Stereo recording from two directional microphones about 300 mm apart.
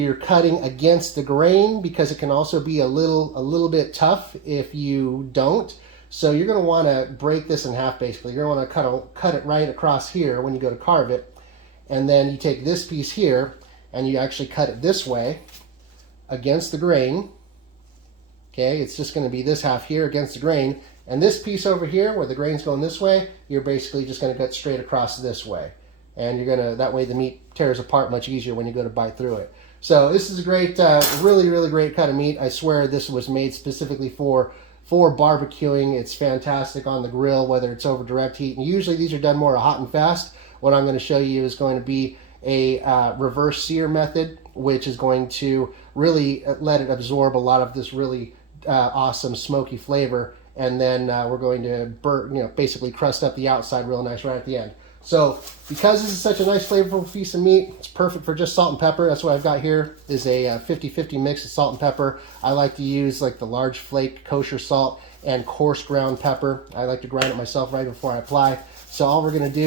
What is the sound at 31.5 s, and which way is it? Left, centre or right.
Speech, right.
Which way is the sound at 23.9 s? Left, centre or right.
Right.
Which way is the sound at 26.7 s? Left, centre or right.
Right.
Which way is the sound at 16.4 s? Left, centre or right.
Centre.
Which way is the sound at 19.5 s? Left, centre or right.
Centre.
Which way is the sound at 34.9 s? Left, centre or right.
Centre.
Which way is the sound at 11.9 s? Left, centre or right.
Right.